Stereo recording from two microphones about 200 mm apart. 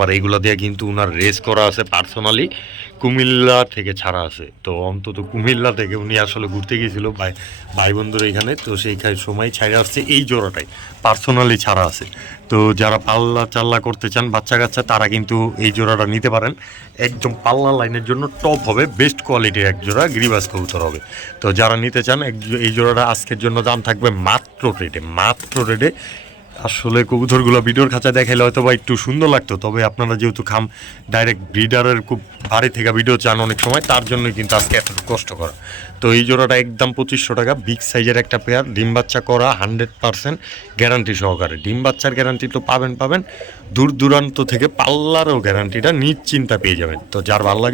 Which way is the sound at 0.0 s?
5° left (ahead or behind).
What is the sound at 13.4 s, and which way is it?
Speech, 5° left (ahead or behind).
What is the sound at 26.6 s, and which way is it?
A man's voice, 25° left (ahead or behind).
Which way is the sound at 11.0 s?
20° left (ahead or behind).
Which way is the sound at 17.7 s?
10° left (ahead or behind).